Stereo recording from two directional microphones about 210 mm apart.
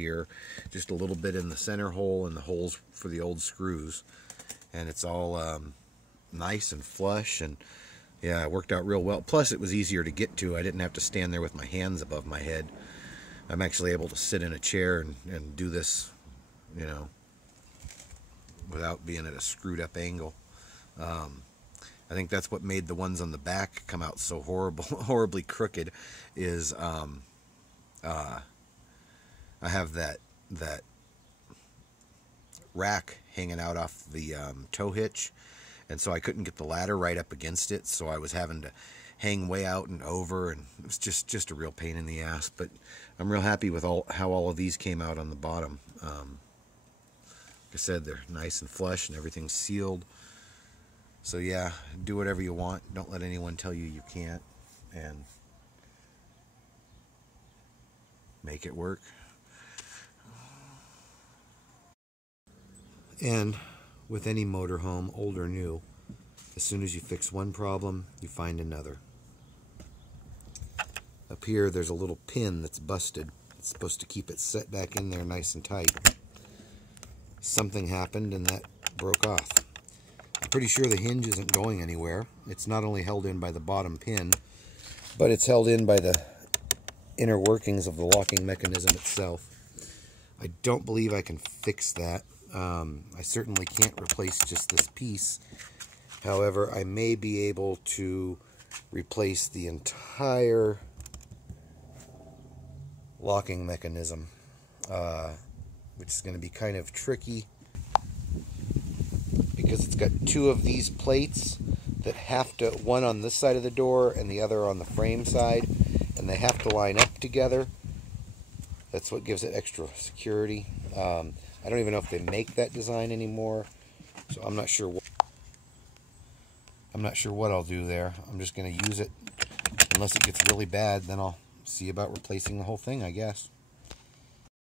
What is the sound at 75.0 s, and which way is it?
Speech, 15° left (ahead or behind).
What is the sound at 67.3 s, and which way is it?
Speech, 10° left (ahead or behind).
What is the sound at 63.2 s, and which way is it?
A man's voice, 5° left (ahead or behind).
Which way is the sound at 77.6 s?
15° left (ahead or behind).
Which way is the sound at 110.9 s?
5° left (ahead or behind).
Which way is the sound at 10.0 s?
50° left (ahead or behind).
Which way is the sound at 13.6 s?
5° right (ahead or behind).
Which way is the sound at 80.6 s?
55° left (ahead or behind).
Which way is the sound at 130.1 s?
10° right (ahead or behind).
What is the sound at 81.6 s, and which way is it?
Speech, 5° left (ahead or behind).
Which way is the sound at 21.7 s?
Centre (ahead or behind).